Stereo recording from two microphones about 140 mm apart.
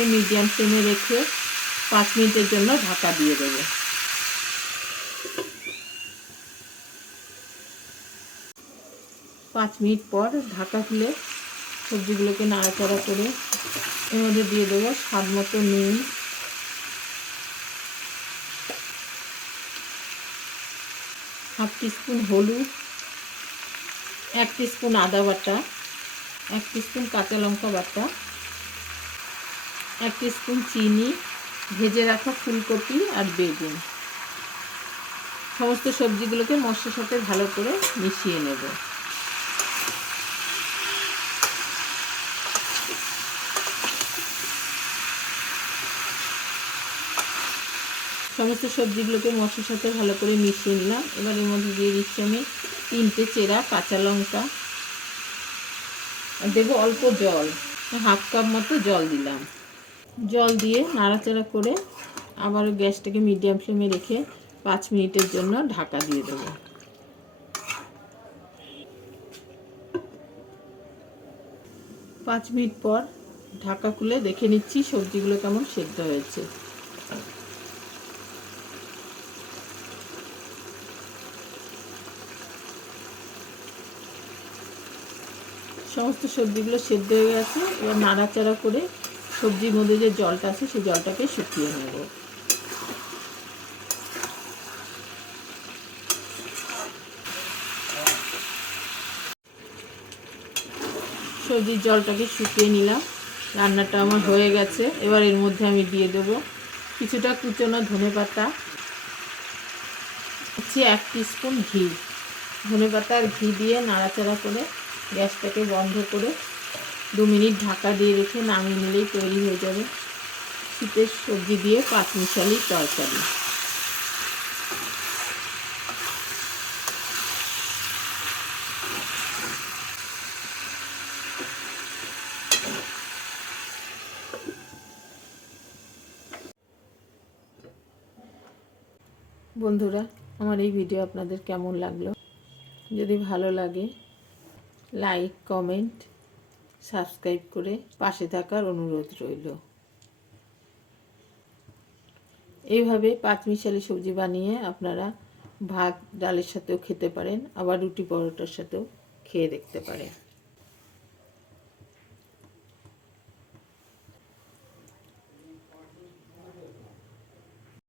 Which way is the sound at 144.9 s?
40° left (ahead or behind).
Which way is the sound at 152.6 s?
45° left (ahead or behind).